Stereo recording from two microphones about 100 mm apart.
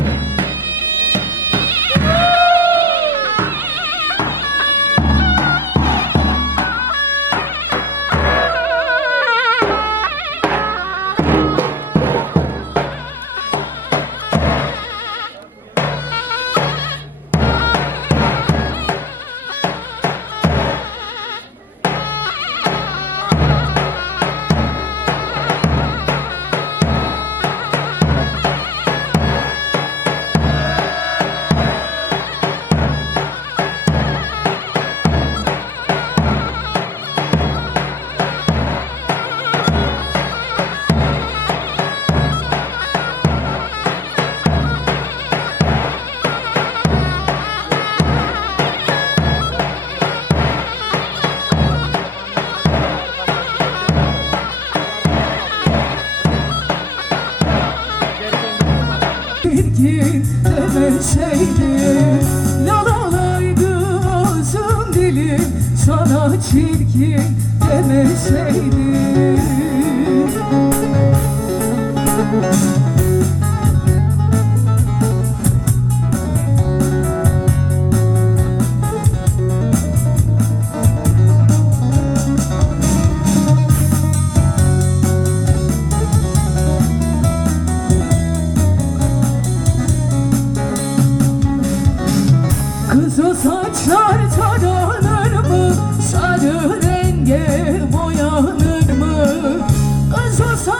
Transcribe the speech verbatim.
Demeseydi yalalaydı ağzım dilim, sana çirkin demeseydi. Kızıl saçlar taranır mı? Sarı renge boyanır mı? Kızıl saçlar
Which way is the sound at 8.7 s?
20° right (ahead or behind).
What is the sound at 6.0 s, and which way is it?
Music, 30° left (ahead or behind).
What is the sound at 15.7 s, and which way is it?
Music, 20° left (ahead or behind).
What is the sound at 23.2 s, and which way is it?
Music, 20° left (ahead or behind).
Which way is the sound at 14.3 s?
20° left (ahead or behind).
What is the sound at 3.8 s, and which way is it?
Music, 20° left (ahead or behind).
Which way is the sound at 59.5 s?
Centre (ahead or behind).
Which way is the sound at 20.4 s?
20° left (ahead or behind).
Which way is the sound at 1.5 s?
20° right (ahead or behind).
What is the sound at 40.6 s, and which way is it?
Music, 20° left (ahead or behind).